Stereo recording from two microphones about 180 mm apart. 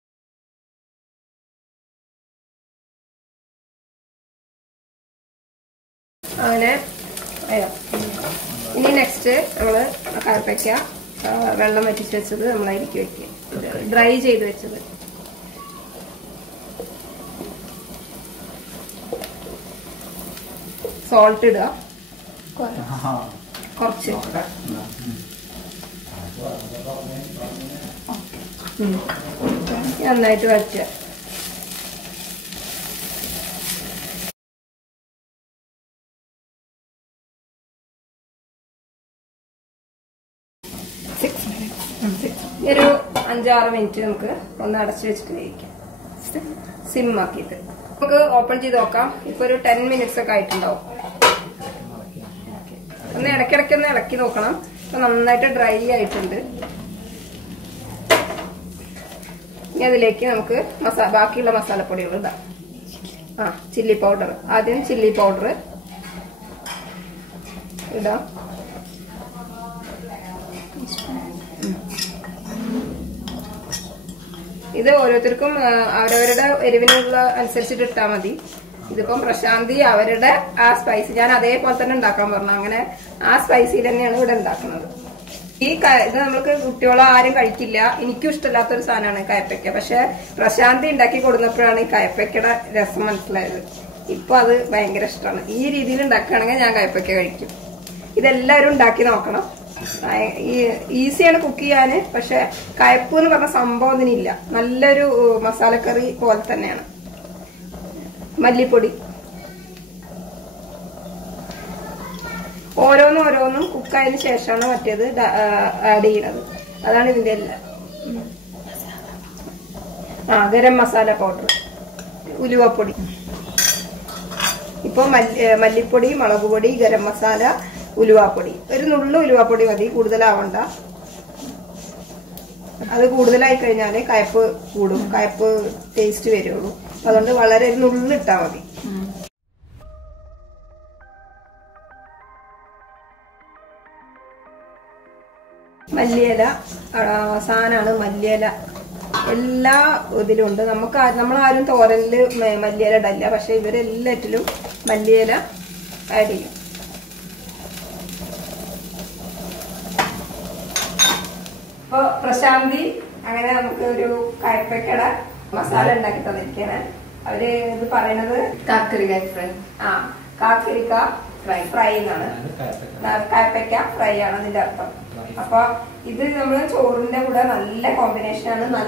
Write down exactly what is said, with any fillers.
അങ്ങനെ അയ്യോ ഇനി നെക്സ്റ്റ് നമ്മൾ കയ്പ്പയ്ക്ക വെള്ളം വറ്റിച്ച് വെച്ചത് നമ്മളതിലേക്ക് വെക്കുക, ഡ്രൈ ചെയ്ത് വെച്ചത്. സോൾട്ട് ഇടുക കുറച്ച്, നന്നായിട്ട് വറ്റുക. ഒരു അഞ്ചാറ് മിനിറ്റ് നമുക്ക് ഒന്ന് അടച്ചു വെച്ചിട്ട് കഴിക്കാം, സിം ആക്കിയിട്ട്. നമുക്ക് ഓപ്പൺ ചെയ്ത് നോക്കാം. ഇപ്പൊ ഒരു ടെൻ മിനിറ്റ്സ് ഒക്കെ ആയിട്ടുണ്ടാവും. ഒന്ന് ഇടയ്ക്കിടയ്ക്ക് ഒന്ന് ഇളക്കി നോക്കണം. ഇപ്പൊ നന്നായിട്ട് ഡ്രൈ ആയിട്ടുണ്ട്. ഇനി അതിലേക്ക് നമുക്ക് മസാല ബാക്കിയുള്ള മസാലപ്പൊടികൾ ഇടാം. ആ ചില്ലി പൗഡർ, ആദ്യം ചില്ലി പൗഡർ ഇടാം. ഇത് ഓരോരുത്തർക്കും അവരവരുടെ എരിവിനുള്ള അനുസരിച്ചിട്ട് ഇട്ടാൽ മതി. ഇതിപ്പം പ്രശാന്തി അവരുടെ ആ സ്പൈസി ഞാൻ അതേപോലെ തന്നെ ഉണ്ടാക്കാൻ പറഞ്ഞു. അങ്ങനെ ആ സ്പൈസിൽ തന്നെയാണ് ഇവിടെ ഉണ്ടാക്കുന്നത്. ഈ ഇത് നമ്മൾക്ക് കുട്ടികളോ ആരും കഴിക്കില്ല. എനിക്കും ഇഷ്ടമില്ലാത്തൊരു സാധനമാണ് കയ്പ്പയ്ക്ക. പക്ഷെ പ്രശാന്തി ഉണ്ടാക്കി കൊടുന്നപ്പോഴാണ് ഈ കയ്പ്പയ്ക്കയുടെ രസം മനസ്സിലായത്. ഇപ്പൊ അത് ഭയങ്കര ഇഷ്ടമാണ്. ഈ രീതിയിൽ ഉണ്ടാക്കുകയാണെങ്കിൽ ഞാൻ കയ്പ്പയ്ക്ക കഴിക്കും. ഇതെല്ലാവരും ഉണ്ടാക്കി നോക്കണം. ഈസിയാണ് കുക്ക് ചെയ്യാന്. പക്ഷെ കയ്പ്പ് എന്ന് പറഞ്ഞ സംഭവം ഇതിനില്ല. നല്ലൊരു മസാലക്കറി പോലെ തന്നെയാണ്. മല്ലിപ്പൊടി ഓരോന്നും ഓരോന്നും കുക്കായതിനു ശേഷമാണ് മറ്റേത് ആഡ് ചെയ്യണത്. അതാണ് ഇതിന്റെ എല്ലാം. ആ ഗരം മസാല പൗഡർ, ഉലുവപ്പൊടി. ഇപ്പൊ മല്ലിപ്പൊടി, മുളക് പൊടി, ഗരം മസാല, ഉലുവാപ്പൊടി. ഒരു നുള്ളു ഉലുവാപ്പൊടി മതി, കൂടുതലാവണ്ട. അത് കൂടുതലായി കഴിഞ്ഞാല് കയ്പ്പ് കൂടും, കയ്പ്പ് ടേസ്റ്റ് വരുള്ളൂ. അതുകൊണ്ട് വളരെ നുള്ളിട്ടാ മതി. മല്ലിയില സാധനമാണ്. മല്ലിയില എല്ലാ ഇതിലും ഉണ്ട്. നമുക്ക് നമ്മളാരും തോരനില് മല്ലിയില ഇടല്ല. പക്ഷെ ഇവരെല്ലാറ്റിലും മല്ലിയില ആഡ് ചെയ്യും. അപ്പൊ പ്രശാന്തി അങ്ങനെ നമുക്ക് ഒരു കയ്പ്പയ്ക്കട മസാല ഉണ്ടാക്കി തന്നിരിക്കാണ്. അവര് ഇത് പറയണത് കാക്കരിക്ക ഫ്രൈ. ആ കാക്കരിക്ക ഫ്രൈ ഫ്രൈ എന്നാണ്. കയ്പ്പയ്ക്ക ഫ്രൈ ആണ് അതിന്റെ അർത്ഥം. അപ്പൊ ഇത് നമ്മള് ചോറിന്റെ കൂടെ നല്ല കോമ്പിനേഷൻ ആണ്.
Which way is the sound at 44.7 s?
40° right (ahead or behind).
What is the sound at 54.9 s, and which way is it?
A woman's voice, 55° right (ahead or behind).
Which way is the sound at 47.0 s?
45° right (ahead or behind).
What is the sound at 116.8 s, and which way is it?
Speech, 50° right (ahead or behind).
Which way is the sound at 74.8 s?
55° right (ahead or behind).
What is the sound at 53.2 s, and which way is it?
A woman's voice, 60° right (ahead or behind).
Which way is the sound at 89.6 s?
55° right (ahead or behind).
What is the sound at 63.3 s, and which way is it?
A woman's voice, 50° right (ahead or behind).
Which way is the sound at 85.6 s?
50° right (ahead or behind).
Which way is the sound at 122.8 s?
50° right (ahead or behind).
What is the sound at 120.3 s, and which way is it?
Speech, 45° right (ahead or behind).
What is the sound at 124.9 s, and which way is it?
Speech, 50° right (ahead or behind).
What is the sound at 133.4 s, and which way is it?
Speech, 50° right (ahead or behind).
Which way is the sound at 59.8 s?
50° right (ahead or behind).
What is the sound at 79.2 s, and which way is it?
A woman's voice, 55° right (ahead or behind).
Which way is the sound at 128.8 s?
50° right (ahead or behind).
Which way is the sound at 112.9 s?
45° right (ahead or behind).